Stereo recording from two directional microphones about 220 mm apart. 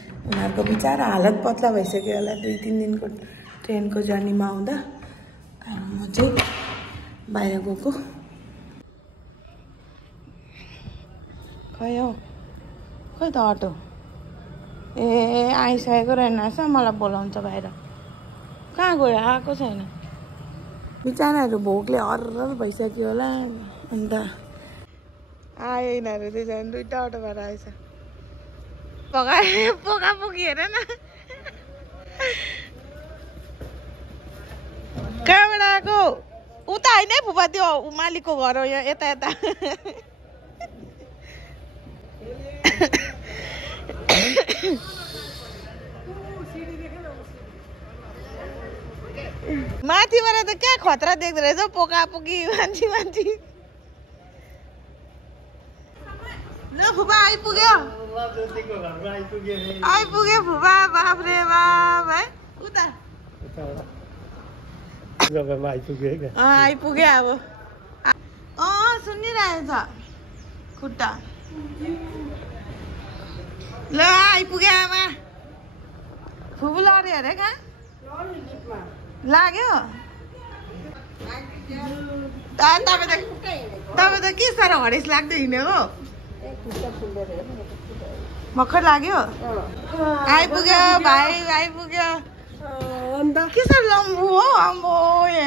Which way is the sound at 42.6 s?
5° right (ahead or behind).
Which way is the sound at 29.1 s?
5° right (ahead or behind).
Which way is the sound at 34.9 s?
5° right (ahead or behind).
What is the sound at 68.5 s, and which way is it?
A child's voice, 15° right (ahead or behind).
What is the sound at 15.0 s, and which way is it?
A woman's voice, 5° left (ahead or behind).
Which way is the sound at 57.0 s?
10° right (ahead or behind).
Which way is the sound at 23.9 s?
20° right (ahead or behind).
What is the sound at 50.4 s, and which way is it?
Speech, 5° right (ahead or behind).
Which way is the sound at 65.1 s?
5° right (ahead or behind).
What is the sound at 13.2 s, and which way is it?
A woman's voice, 5° left (ahead or behind).